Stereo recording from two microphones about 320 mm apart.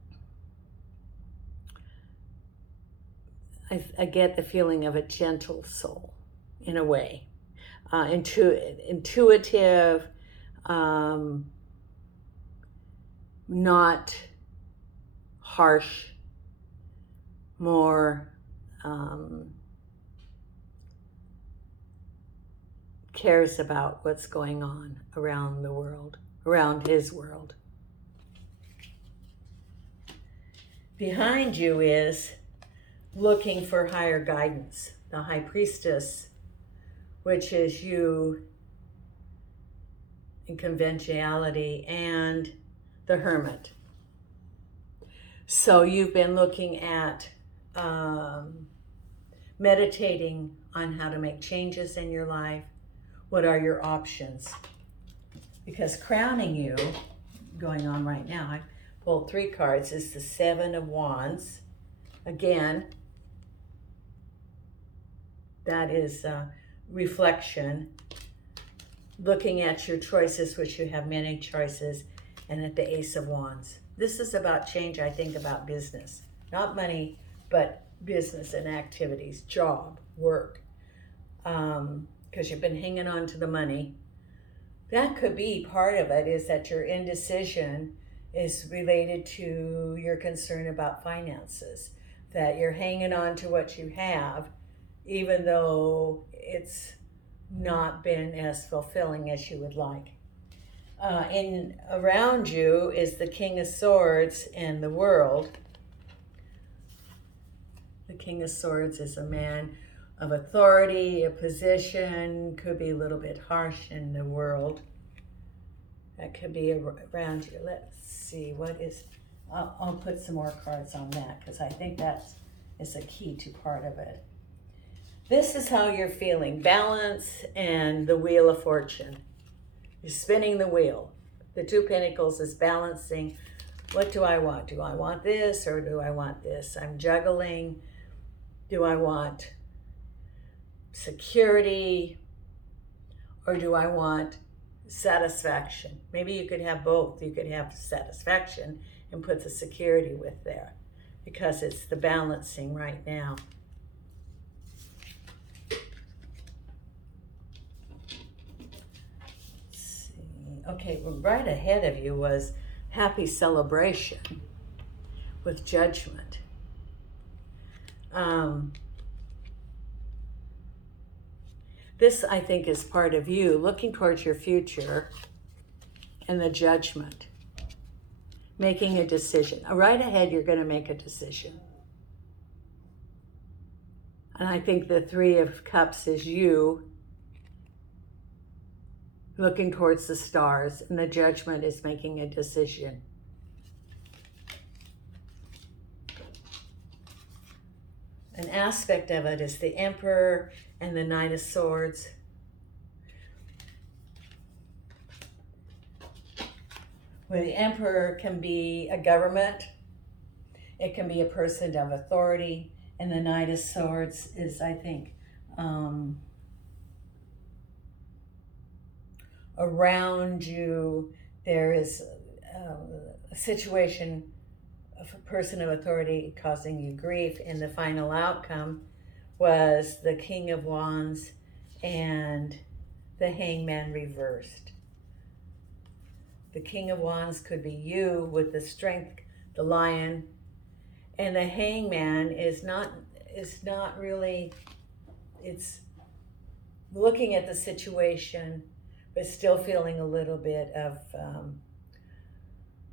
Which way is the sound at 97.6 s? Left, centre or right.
Centre.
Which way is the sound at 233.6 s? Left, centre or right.
Centre.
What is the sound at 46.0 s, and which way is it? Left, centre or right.
Speech, centre.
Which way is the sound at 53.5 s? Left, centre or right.
Centre.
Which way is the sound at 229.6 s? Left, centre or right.
Left.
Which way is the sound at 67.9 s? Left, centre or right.
Centre.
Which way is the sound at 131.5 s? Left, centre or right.
Centre.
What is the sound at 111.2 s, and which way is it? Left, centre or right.
Speech, left.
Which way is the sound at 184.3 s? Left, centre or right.
Centre.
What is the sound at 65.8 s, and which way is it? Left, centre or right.
Speech, left.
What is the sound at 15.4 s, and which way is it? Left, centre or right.
A woman's voice, centre.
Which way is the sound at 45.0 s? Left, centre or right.
Left.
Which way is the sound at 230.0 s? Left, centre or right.
Left.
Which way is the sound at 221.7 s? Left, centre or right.
Centre.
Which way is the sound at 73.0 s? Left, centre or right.
Centre.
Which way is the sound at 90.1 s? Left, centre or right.
Centre.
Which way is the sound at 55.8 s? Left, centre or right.
Centre.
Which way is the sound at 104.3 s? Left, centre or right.
Left.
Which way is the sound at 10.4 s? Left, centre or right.
Centre.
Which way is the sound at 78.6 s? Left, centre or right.
Left.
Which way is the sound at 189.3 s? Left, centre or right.
Centre.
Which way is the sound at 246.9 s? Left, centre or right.
Centre.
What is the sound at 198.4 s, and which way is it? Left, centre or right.
Speech, centre.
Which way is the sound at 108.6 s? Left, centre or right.
Left.